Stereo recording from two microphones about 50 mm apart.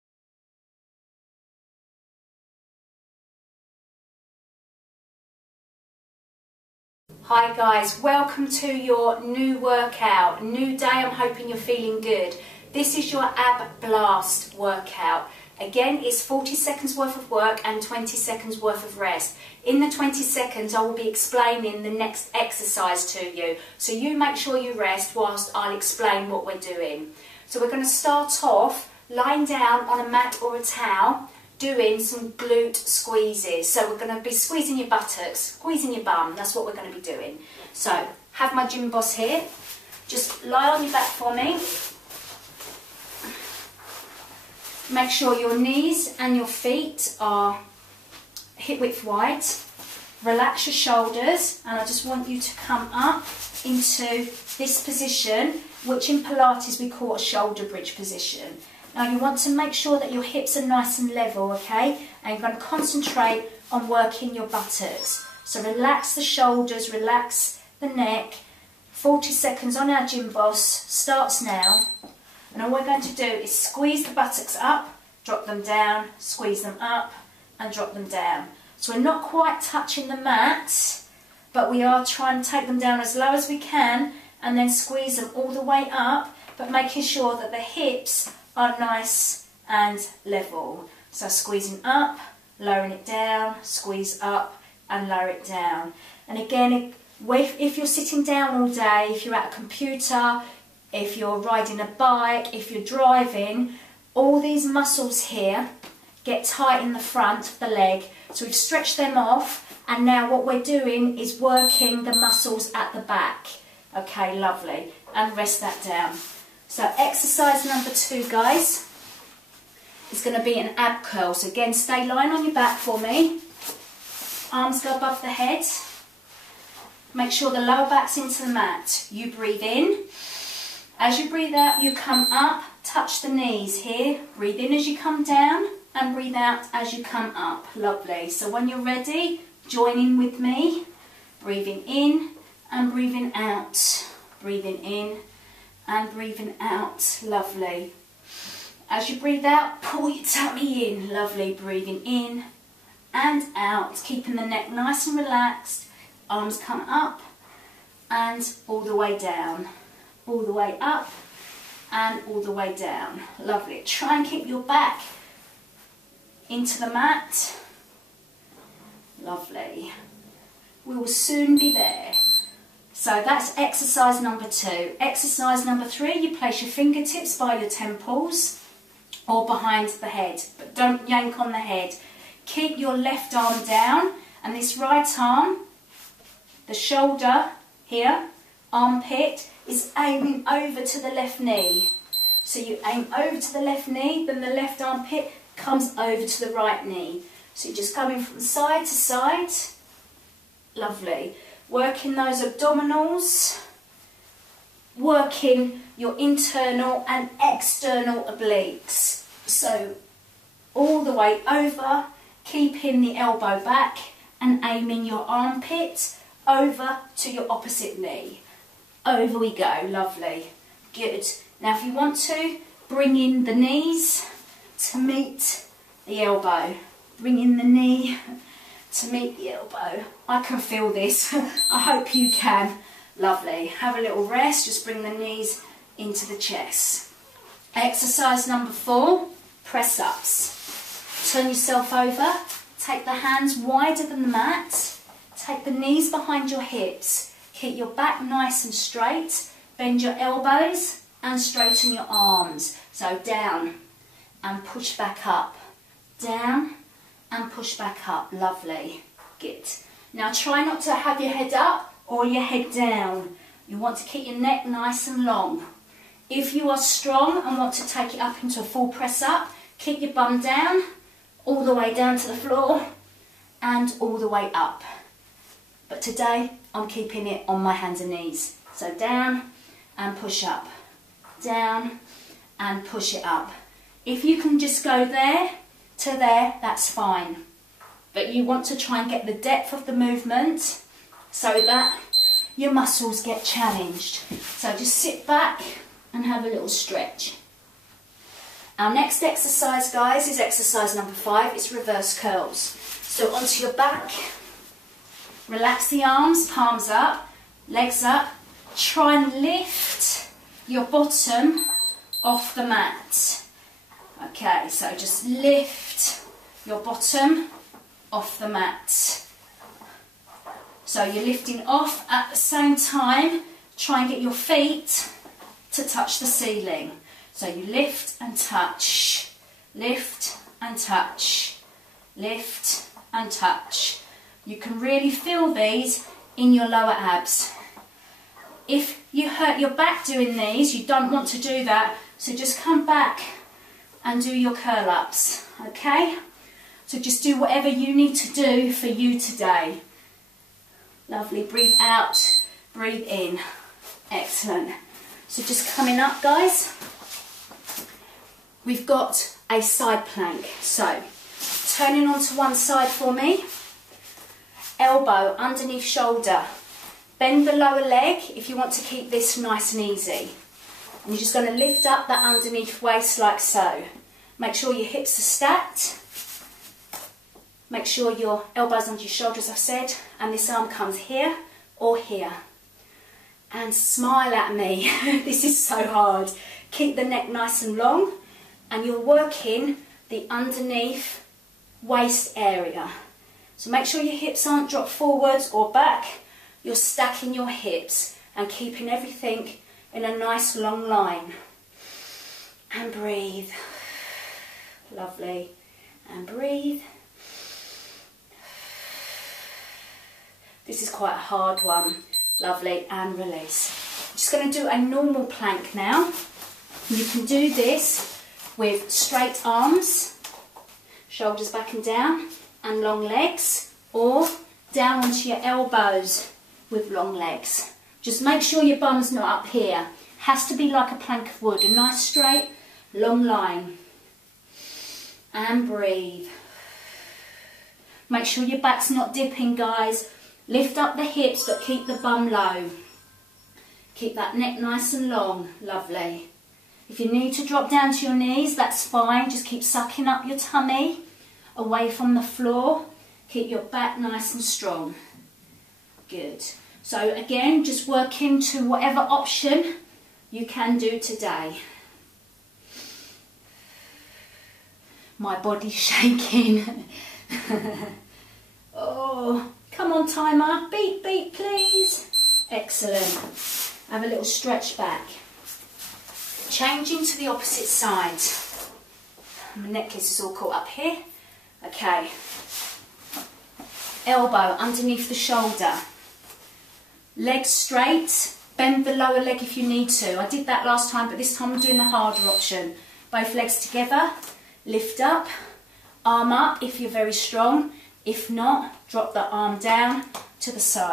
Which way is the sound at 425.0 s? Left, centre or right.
Centre.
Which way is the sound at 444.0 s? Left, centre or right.
Centre.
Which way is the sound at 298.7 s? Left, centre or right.
Centre.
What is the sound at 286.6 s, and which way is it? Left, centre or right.
A woman's voice, centre.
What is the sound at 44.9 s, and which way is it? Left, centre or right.
Speech, centre.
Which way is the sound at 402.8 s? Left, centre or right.
Centre.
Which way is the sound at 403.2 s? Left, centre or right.
Left.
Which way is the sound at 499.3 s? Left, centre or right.
Centre.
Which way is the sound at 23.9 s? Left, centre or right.
Centre.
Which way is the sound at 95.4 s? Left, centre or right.
Centre.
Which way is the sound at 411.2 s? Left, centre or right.
Centre.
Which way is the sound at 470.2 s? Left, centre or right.
Centre.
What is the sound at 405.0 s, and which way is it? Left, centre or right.
A woman's voice, centre.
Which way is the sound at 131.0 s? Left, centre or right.
Centre.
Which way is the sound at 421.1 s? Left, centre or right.
Centre.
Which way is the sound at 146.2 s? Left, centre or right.
Centre.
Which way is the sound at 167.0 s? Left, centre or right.
Centre.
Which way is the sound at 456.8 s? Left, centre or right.
Centre.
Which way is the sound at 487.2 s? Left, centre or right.
Centre.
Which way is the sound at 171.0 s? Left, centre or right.
Centre.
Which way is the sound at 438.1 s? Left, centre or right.
Centre.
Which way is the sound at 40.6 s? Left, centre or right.
Centre.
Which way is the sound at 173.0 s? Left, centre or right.
Centre.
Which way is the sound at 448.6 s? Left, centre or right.
Centre.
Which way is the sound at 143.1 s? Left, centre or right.
Centre.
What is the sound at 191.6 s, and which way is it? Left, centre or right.
A woman's voice, centre.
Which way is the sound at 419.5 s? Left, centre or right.
Centre.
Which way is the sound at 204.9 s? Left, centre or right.
Centre.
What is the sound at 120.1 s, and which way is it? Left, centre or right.
Speech, centre.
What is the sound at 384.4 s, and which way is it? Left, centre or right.
A woman's voice, centre.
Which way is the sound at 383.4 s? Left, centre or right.
Centre.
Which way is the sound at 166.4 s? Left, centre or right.
Centre.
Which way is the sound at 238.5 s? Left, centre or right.
Centre.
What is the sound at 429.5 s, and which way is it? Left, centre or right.
A woman's voice, centre.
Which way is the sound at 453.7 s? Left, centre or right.
Centre.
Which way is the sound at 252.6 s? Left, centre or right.
Centre.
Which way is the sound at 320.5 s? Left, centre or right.
Centre.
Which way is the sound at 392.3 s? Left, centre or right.
Centre.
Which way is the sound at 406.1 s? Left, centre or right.
Centre.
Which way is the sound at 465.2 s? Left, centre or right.
Centre.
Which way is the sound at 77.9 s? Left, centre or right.
Centre.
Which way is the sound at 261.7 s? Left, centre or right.
Centre.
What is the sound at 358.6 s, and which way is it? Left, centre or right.
A woman's voice, centre.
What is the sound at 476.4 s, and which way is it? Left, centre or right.
A woman's voice, centre.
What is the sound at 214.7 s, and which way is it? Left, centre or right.
A woman's voice, centre.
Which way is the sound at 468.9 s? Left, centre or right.
Centre.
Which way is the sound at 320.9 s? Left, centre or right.
Centre.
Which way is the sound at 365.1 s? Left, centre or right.
Centre.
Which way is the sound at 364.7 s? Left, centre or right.
Centre.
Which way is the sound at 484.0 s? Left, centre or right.
Centre.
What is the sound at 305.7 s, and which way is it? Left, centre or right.
A woman's voice, centre.